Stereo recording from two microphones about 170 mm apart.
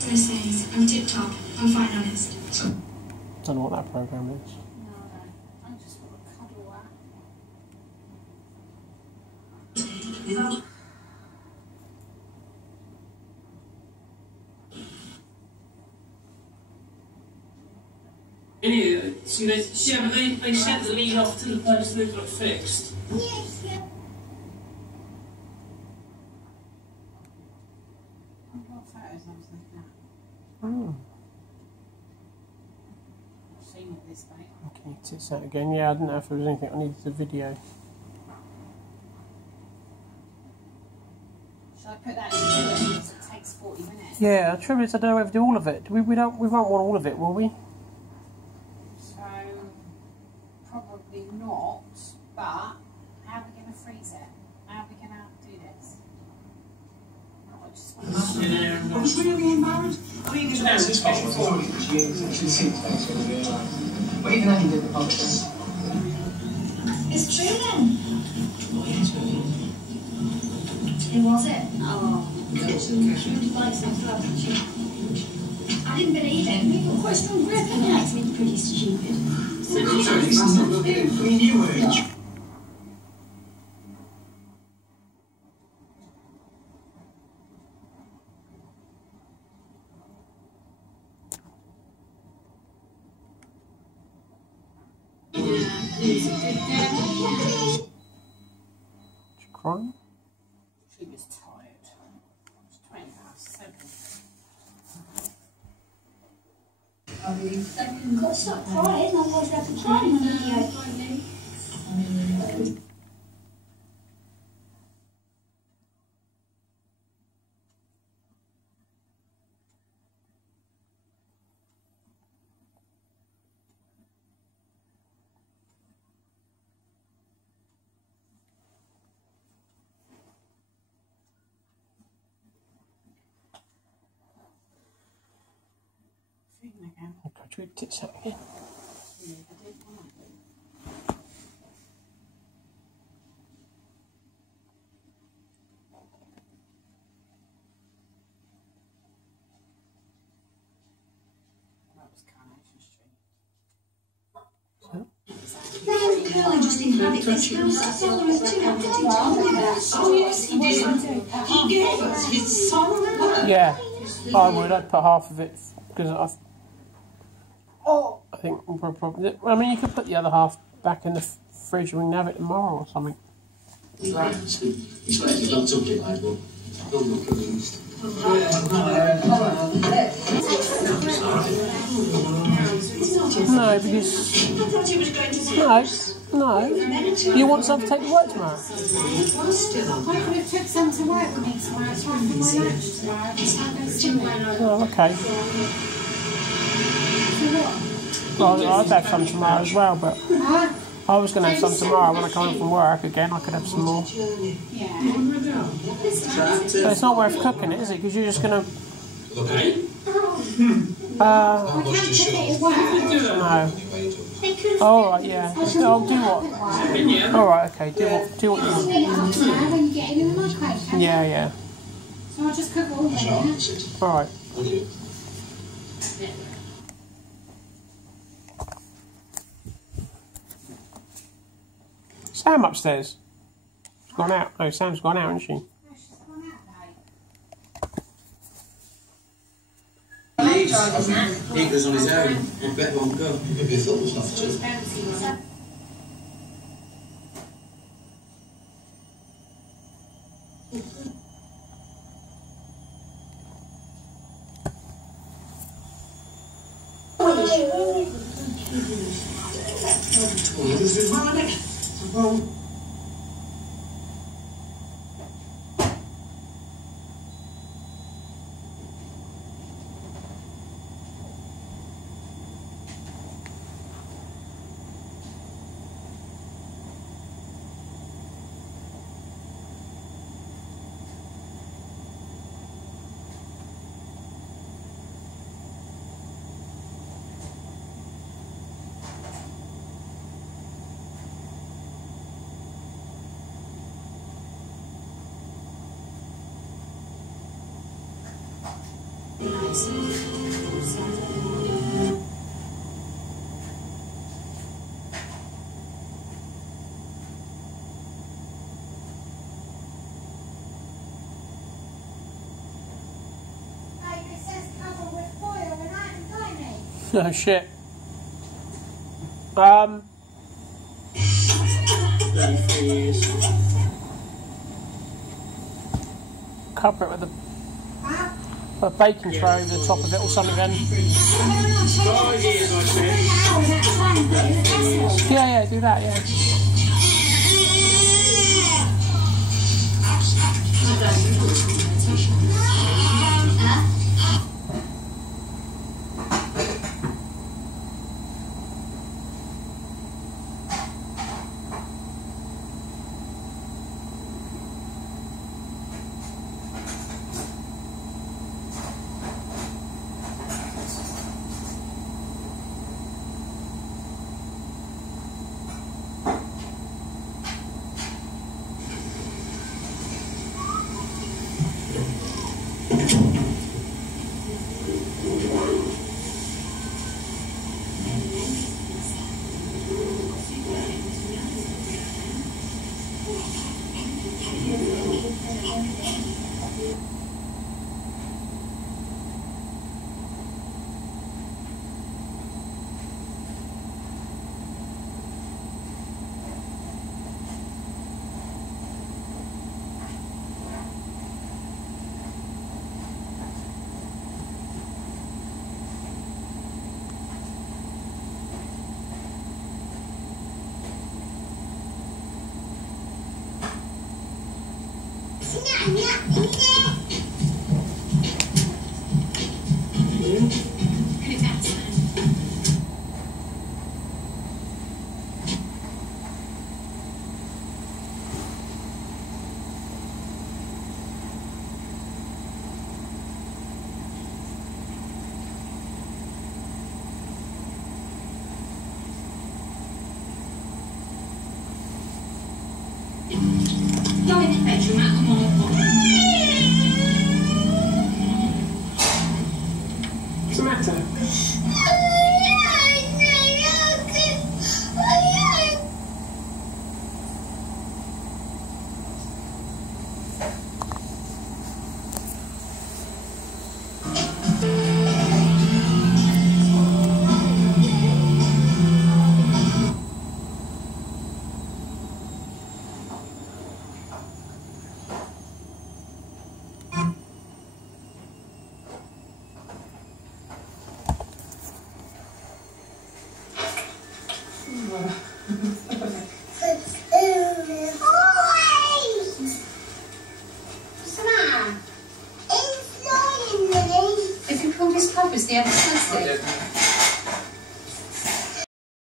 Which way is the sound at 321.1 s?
55° right (ahead or behind).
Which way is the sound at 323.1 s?
55° right (ahead or behind).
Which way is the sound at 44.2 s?
10° right (ahead or behind).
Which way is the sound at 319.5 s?
35° right (ahead or behind).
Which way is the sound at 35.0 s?
30° right (ahead or behind).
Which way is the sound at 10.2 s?
60° right (ahead or behind).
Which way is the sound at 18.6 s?
55° right (ahead or behind).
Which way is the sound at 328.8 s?
30° right (ahead or behind).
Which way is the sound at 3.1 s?
35° right (ahead or behind).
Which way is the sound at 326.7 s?
30° right (ahead or behind).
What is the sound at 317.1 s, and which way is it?
Speech, 30° right (ahead or behind).